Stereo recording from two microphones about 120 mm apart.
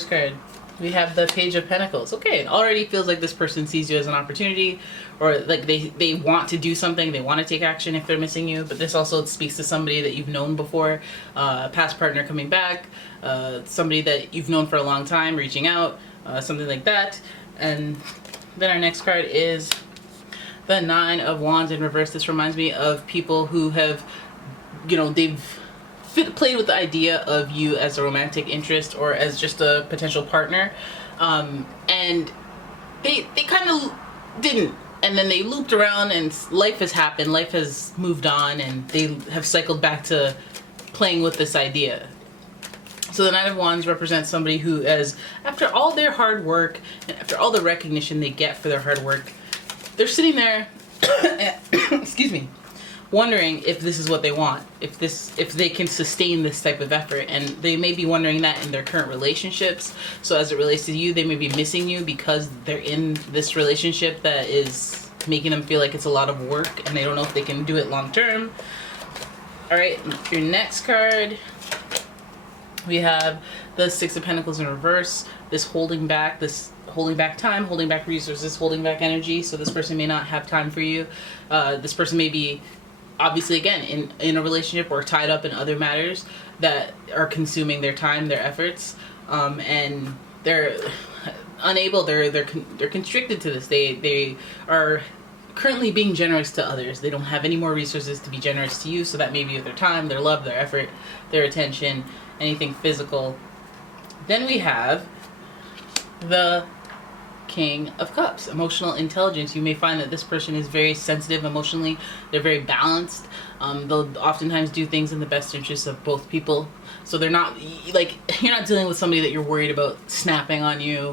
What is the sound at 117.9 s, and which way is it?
Speech, 45° left (ahead or behind).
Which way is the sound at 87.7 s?
45° left (ahead or behind).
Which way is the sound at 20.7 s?
50° left (ahead or behind).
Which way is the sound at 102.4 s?
40° left (ahead or behind).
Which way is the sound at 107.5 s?
50° left (ahead or behind).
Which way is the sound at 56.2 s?
45° left (ahead or behind).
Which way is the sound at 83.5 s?
45° left (ahead or behind).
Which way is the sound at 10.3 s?
55° left (ahead or behind).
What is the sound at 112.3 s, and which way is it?
Speech, 50° left (ahead or behind).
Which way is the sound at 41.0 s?
55° left (ahead or behind).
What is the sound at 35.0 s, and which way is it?
Speech, 45° left (ahead or behind).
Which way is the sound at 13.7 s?
45° left (ahead or behind).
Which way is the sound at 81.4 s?
45° left (ahead or behind).